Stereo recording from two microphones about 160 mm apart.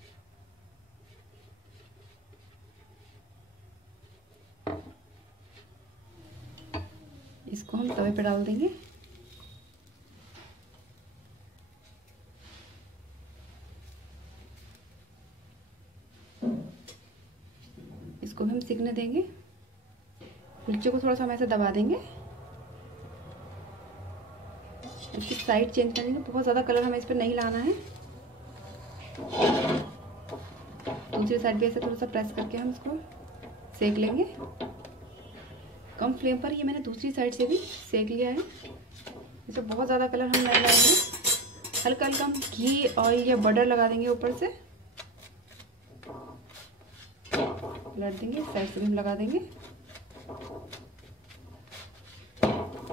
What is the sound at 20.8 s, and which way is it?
A woman's voice, 55° right (ahead or behind).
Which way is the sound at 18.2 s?
60° right (ahead or behind).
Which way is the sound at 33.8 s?
60° right (ahead or behind).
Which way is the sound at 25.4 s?
55° right (ahead or behind).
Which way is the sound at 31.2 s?
60° right (ahead or behind).